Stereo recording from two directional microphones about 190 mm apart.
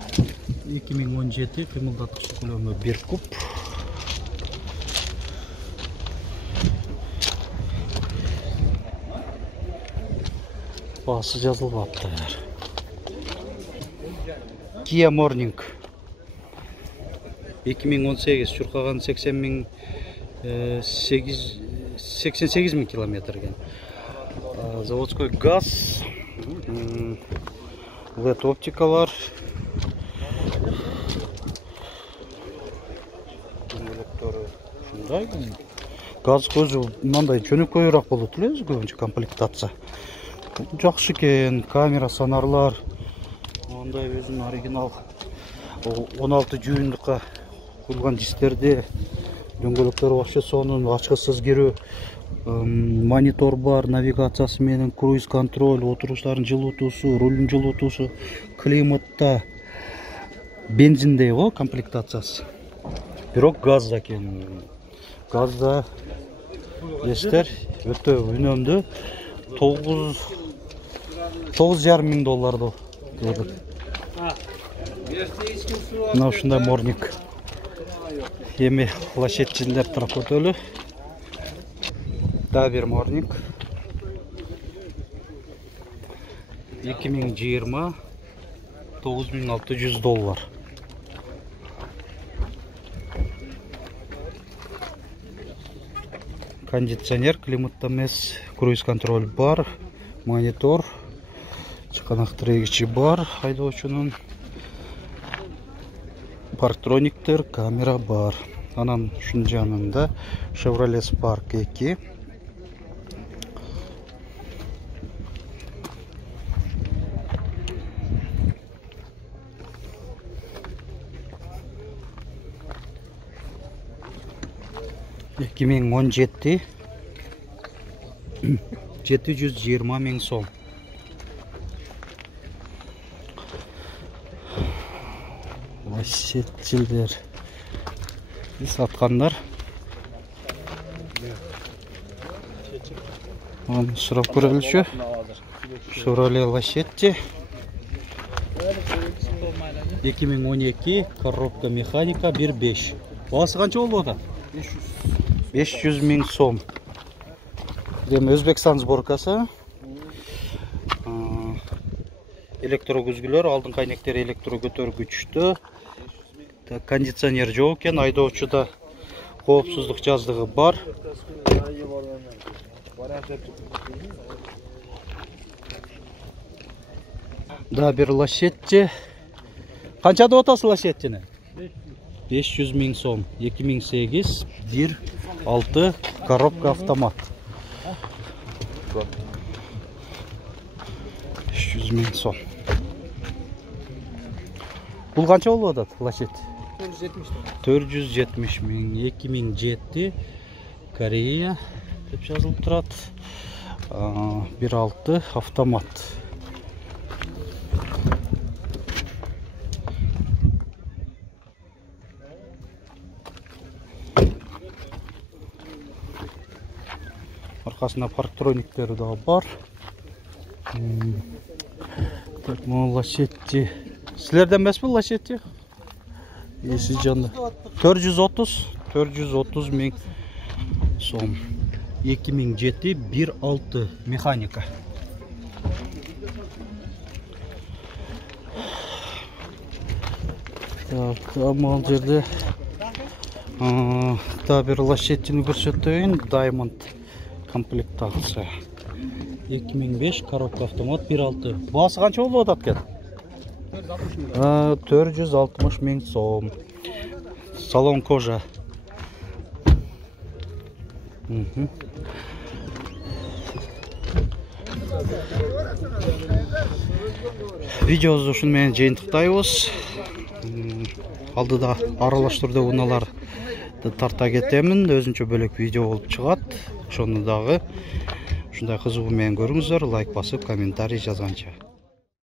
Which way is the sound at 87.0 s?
5° right (ahead or behind).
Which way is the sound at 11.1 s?
Centre (ahead or behind).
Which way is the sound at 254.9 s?
15° right (ahead or behind).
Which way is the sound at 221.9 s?
5° left (ahead or behind).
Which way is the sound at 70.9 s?
55° left (ahead or behind).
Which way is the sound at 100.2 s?
20° left (ahead or behind).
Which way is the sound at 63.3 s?
Centre (ahead or behind).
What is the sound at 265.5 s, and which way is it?
Speech, 15° left (ahead or behind).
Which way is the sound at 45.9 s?
15° left (ahead or behind).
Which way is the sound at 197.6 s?
Centre (ahead or behind).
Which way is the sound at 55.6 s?
5° left (ahead or behind).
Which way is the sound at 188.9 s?
35° right (ahead or behind).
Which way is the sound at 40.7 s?
10° left (ahead or behind).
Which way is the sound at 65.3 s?
5° left (ahead or behind).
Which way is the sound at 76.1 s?
5° right (ahead or behind).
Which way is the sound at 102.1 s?
5° left (ahead or behind).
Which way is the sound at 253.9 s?
Centre (ahead or behind).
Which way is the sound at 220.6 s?
Centre (ahead or behind).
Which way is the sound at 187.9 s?
40° right (ahead or behind).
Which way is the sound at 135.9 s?
15° left (ahead or behind).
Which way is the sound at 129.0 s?
15° right (ahead or behind).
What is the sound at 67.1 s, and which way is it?
Speech, 5° left (ahead or behind).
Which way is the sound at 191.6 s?
5° right (ahead or behind).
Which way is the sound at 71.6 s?
15° left (ahead or behind).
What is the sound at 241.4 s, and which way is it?
Speech, 15° left (ahead or behind).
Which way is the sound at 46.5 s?
Centre (ahead or behind).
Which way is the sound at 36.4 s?
10° left (ahead or behind).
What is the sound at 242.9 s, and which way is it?
Speech, 5° left (ahead or behind).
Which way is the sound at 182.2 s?
35° right (ahead or behind).